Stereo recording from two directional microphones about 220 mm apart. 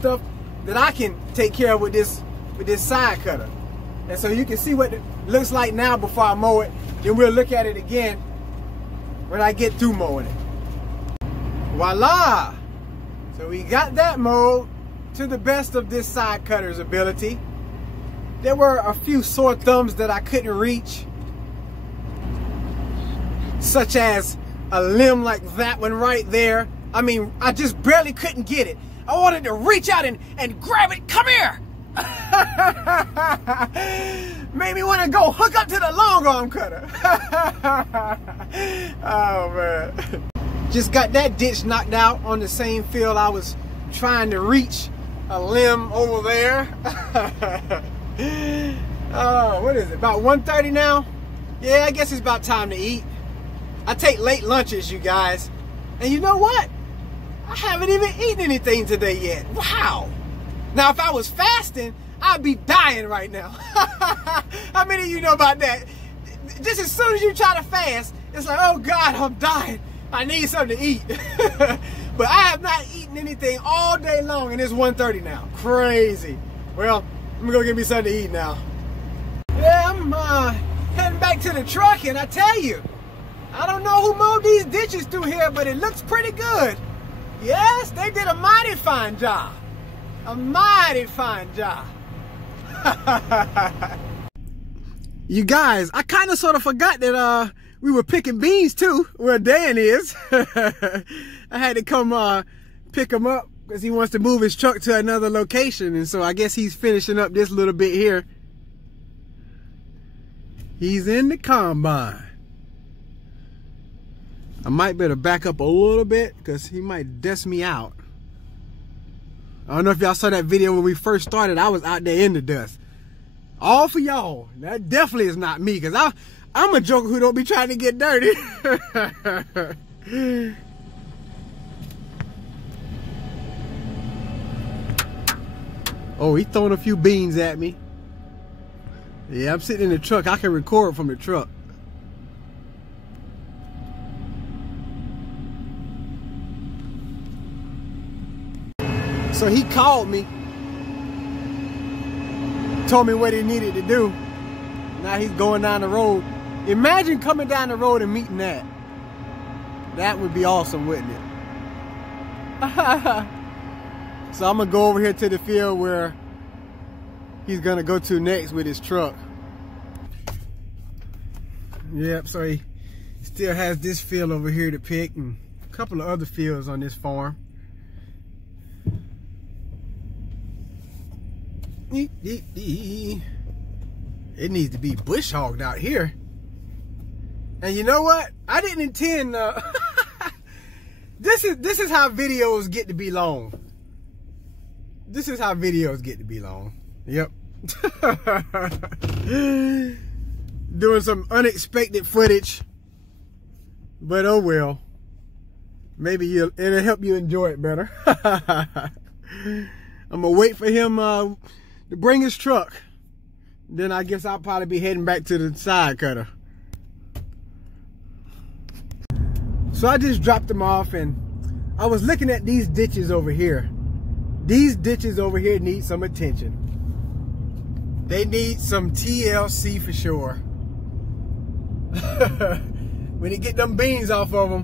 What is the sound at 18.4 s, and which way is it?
Speech, 5° right (ahead or behind).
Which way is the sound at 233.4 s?
5° left (ahead or behind).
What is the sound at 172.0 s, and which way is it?
Speech, 10° right (ahead or behind).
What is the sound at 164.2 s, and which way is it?
Speech, centre (ahead or behind).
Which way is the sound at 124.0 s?
20° right (ahead or behind).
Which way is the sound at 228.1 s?
Centre (ahead or behind).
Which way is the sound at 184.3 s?
5° left (ahead or behind).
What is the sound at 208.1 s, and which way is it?
Speech, centre (ahead or behind).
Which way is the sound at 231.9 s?
5° left (ahead or behind).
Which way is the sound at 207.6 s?
15° right (ahead or behind).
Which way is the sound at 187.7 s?
5° left (ahead or behind).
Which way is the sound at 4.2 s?
15° right (ahead or behind).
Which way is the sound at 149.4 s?
20° left (ahead or behind).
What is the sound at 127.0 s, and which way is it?
Speech, 15° left (ahead or behind).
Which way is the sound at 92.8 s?
5° left (ahead or behind).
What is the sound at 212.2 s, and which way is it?
Speech, 5° right (ahead or behind).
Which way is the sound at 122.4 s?
Centre (ahead or behind).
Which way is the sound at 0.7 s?
Centre (ahead or behind).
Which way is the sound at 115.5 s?
20° left (ahead or behind).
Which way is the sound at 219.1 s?
Centre (ahead or behind).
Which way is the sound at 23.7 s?
Centre (ahead or behind).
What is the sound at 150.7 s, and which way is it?
Vehicle, centre (ahead or behind).